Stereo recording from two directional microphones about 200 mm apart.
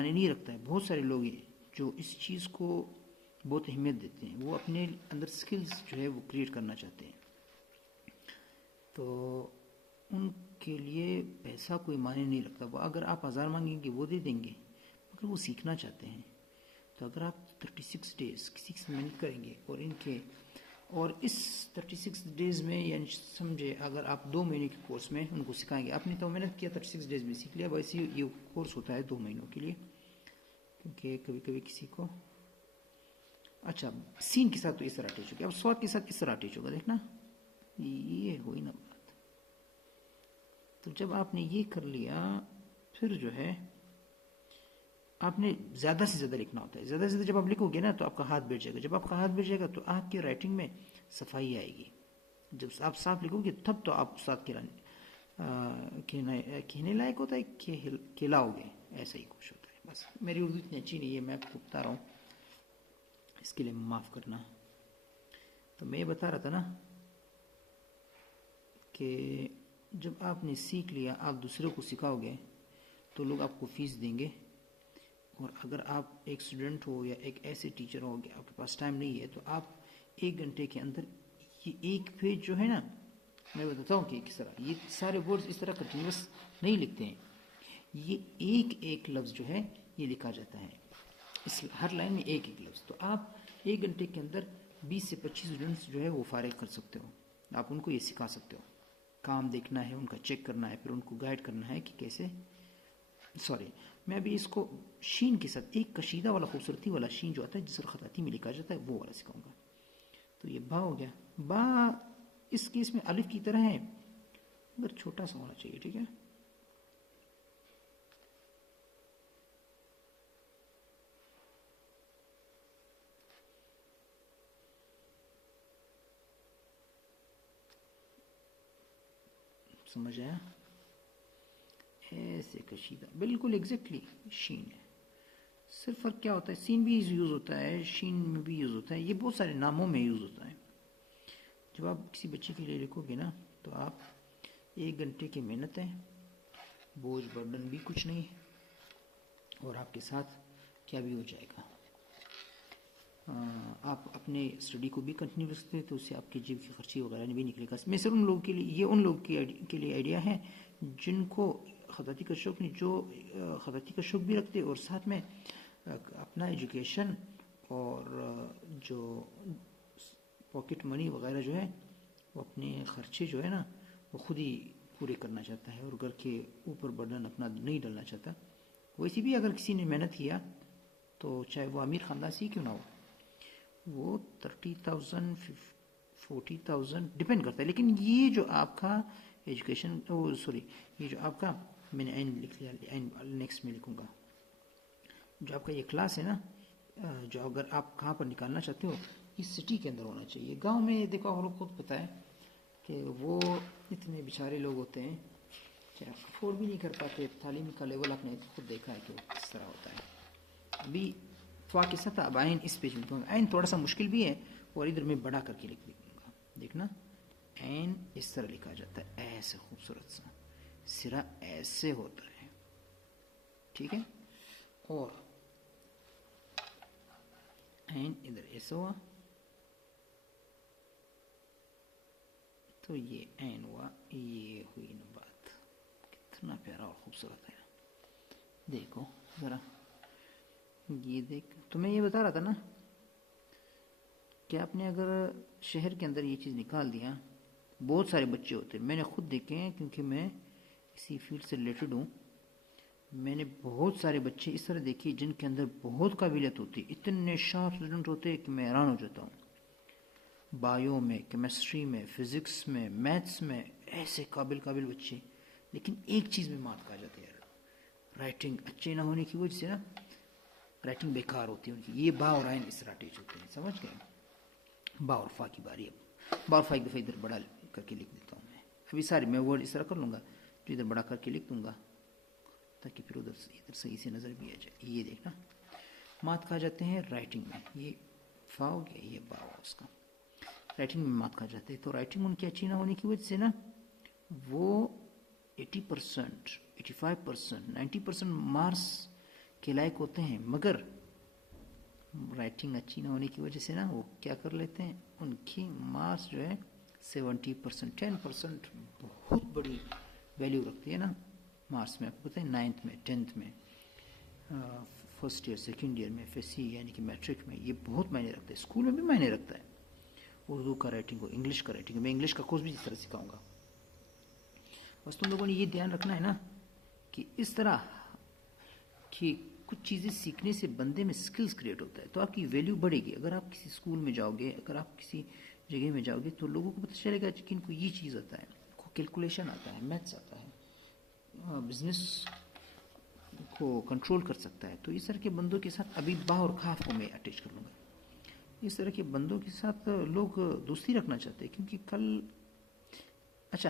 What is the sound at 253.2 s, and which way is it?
Speech, 50° left (ahead or behind).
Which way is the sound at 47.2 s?
40° left (ahead or behind).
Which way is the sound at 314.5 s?
45° left (ahead or behind).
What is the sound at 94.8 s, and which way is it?
A man's voice, 40° left (ahead or behind).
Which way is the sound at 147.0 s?
35° left (ahead or behind).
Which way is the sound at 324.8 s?
40° left (ahead or behind).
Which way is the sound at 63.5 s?
40° left (ahead or behind).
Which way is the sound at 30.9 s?
40° left (ahead or behind).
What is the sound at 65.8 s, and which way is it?
Speech, 40° left (ahead or behind).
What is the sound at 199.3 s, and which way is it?
Speech, 20° left (ahead or behind).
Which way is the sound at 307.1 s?
50° left (ahead or behind).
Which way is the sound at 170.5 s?
35° left (ahead or behind).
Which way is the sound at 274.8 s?
45° left (ahead or behind).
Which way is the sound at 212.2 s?
45° left (ahead or behind).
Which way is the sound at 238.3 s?
30° left (ahead or behind).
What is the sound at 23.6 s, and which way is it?
A man's voice, 35° left (ahead or behind).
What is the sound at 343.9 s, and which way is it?
Speech, 45° left (ahead or behind).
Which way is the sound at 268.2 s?
50° left (ahead or behind).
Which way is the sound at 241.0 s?
45° left (ahead or behind).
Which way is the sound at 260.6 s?
45° left (ahead or behind).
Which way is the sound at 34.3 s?
40° left (ahead or behind).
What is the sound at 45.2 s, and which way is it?
A man's voice, 40° left (ahead or behind).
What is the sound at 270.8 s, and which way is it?
Speech, 50° left (ahead or behind).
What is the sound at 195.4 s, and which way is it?
A man's voice, 45° left (ahead or behind).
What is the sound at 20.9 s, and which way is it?
Speech, 35° left (ahead or behind).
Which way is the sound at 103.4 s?
40° left (ahead or behind).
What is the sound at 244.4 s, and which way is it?
Speech, 45° left (ahead or behind).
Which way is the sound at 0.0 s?
40° left (ahead or behind).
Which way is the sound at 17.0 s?
45° left (ahead or behind).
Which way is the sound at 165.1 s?
40° left (ahead or behind).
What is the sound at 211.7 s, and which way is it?
Speech, 40° left (ahead or behind).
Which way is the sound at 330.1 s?
50° left (ahead or behind).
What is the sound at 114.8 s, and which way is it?
A man's voice, 35° left (ahead or behind).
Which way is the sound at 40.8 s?
45° left (ahead or behind).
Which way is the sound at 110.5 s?
40° left (ahead or behind).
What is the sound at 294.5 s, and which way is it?
Speech, 50° left (ahead or behind).